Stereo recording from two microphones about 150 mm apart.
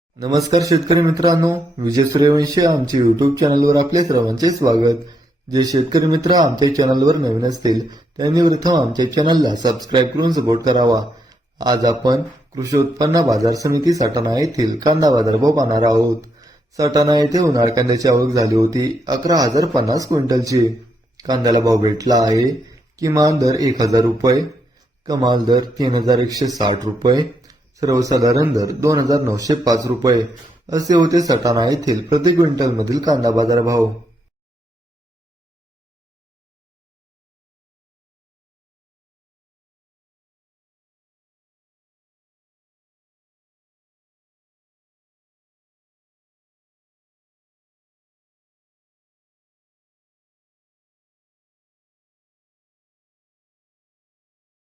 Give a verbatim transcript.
नमस्कार शेतकरी मित्रांनो, विजय सूर्यवंशी आमच्या युट्यूब चॅनलवर आपले सर्वांचे स्वागत। जे शेतकरी मित्र आमच्या चॅनलवर नवीन असतील त्यांनी प्रथम आमच्या चॅनलला सबस्क्राइब करून सपोर्ट करावा। आज आपण कृषी उत्पन्न बाजार समिती सटाणा येथील कांदा बाजारभाव पाहणार आहोत। सटाणा येथे उन्हाळ कांद्याची आवक झाली होती अकरा हजार पन्नास क्विंटलची। कांद्याला भाव भेटला आहे किमान दर एक हजार रुपये, कमाल दर तीन हजार एकशे साठ रुपये, सर्वसाधारण दर दोन हजार नऊशे पाच रुपये असे होते सटाणा येथील प्रति क्विंटल मधील कांदा बाजार भाव।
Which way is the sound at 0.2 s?
25° right (ahead or behind).